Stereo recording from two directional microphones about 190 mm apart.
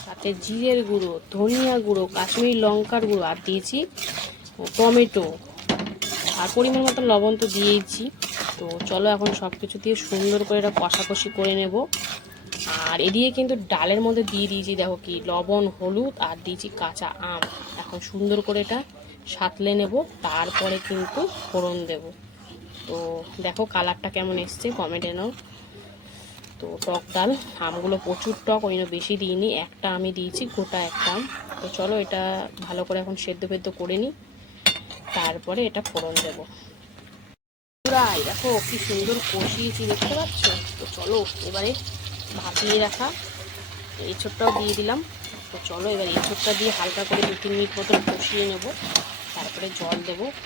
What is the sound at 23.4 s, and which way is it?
A woman's voice, 20° left (ahead or behind).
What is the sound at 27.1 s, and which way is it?
A woman's voice, 20° left (ahead or behind).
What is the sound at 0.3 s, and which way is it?
Speech, 15° left (ahead or behind).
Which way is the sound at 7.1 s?
15° left (ahead or behind).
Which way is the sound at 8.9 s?
15° left (ahead or behind).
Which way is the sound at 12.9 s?
20° left (ahead or behind).